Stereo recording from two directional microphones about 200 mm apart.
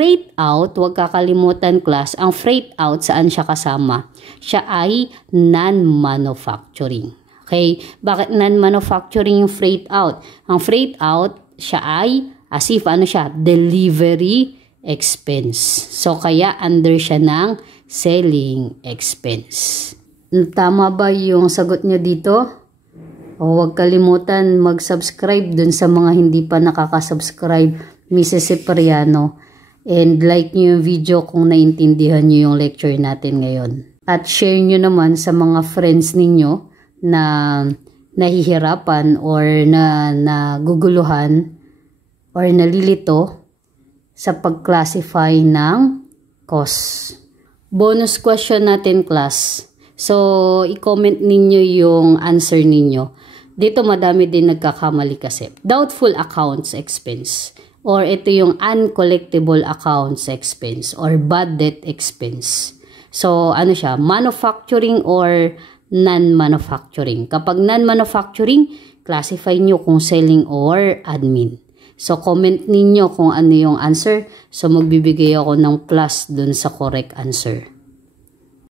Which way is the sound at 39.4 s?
15° right (ahead or behind).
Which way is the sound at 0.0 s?
30° right (ahead or behind).